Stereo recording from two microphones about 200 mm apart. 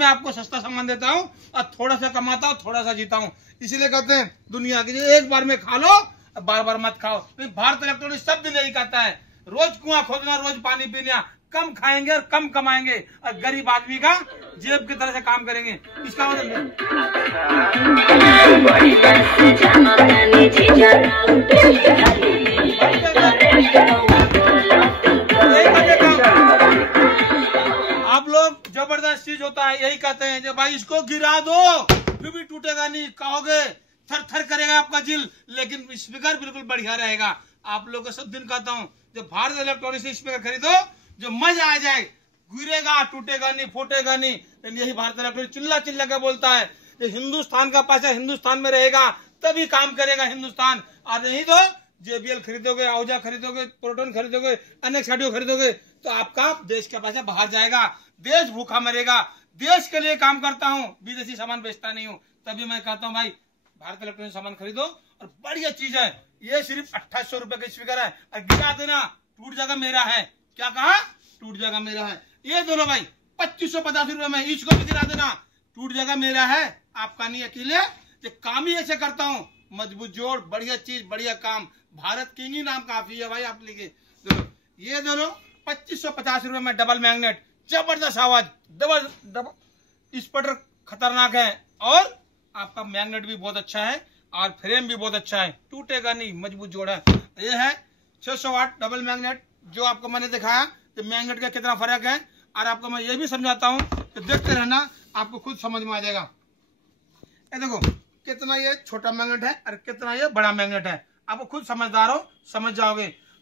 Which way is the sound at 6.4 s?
15° left (ahead or behind).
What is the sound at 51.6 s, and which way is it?
A man's voice, 45° left (ahead or behind).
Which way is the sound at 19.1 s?
Centre (ahead or behind).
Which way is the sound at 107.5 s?
5° right (ahead or behind).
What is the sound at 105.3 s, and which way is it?
Speech, 5° right (ahead or behind).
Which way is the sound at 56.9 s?
40° right (ahead or behind).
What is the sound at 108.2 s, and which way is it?
Speech, 20° right (ahead or behind).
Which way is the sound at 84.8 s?
5° right (ahead or behind).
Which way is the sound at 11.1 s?
10° left (ahead or behind).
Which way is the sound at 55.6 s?
25° right (ahead or behind).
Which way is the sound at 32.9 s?
10° left (ahead or behind).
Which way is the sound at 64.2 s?
Centre (ahead or behind).